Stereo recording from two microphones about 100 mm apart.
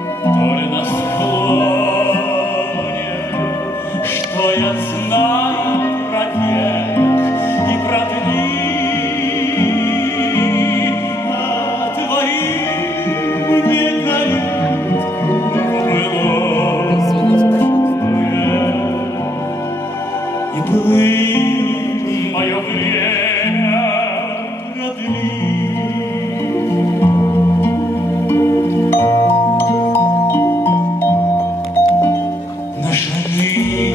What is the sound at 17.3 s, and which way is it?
Music, 15° left (ahead or behind).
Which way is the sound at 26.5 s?
25° left (ahead or behind).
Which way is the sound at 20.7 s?
25° left (ahead or behind).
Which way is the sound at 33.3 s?
25° left (ahead or behind).